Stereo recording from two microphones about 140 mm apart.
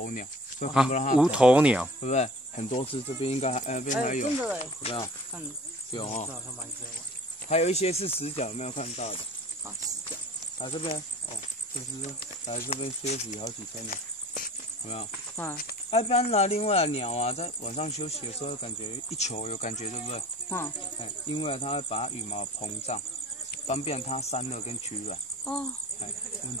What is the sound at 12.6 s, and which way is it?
Speech, 45° left (ahead or behind).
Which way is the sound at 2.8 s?
45° left (ahead or behind).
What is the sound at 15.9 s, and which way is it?
Speech, 45° left (ahead or behind).